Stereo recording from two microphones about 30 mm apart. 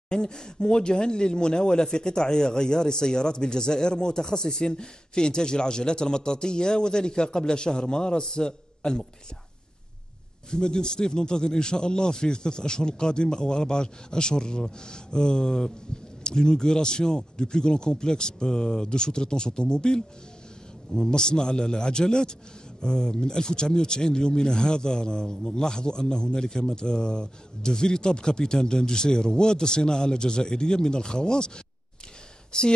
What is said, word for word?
موجها للمناولة في قطاع غيار السيارات بالجزائر متخصص في إنتاج العجلات المطاطية، وذلك قبل شهر مارس المقبل. في مدينة سطيف ننتظر إن شاء الله في ثلاث أشهر القادمة أو أربع أشهر euh, l'inauguration du plus grand complexe de sous-traitance automobile مصنع العجلات. من ألف وتسعمائة وتسعين ليومنا هذا نلاحظ أن هنالك de véritable capitaine d'industrie رواد الصناعة الجزائرية من الخواص.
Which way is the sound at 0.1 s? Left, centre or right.
Left.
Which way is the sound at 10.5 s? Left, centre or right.
Left.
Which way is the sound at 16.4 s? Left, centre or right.
Left.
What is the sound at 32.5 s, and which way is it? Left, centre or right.
Speech, left.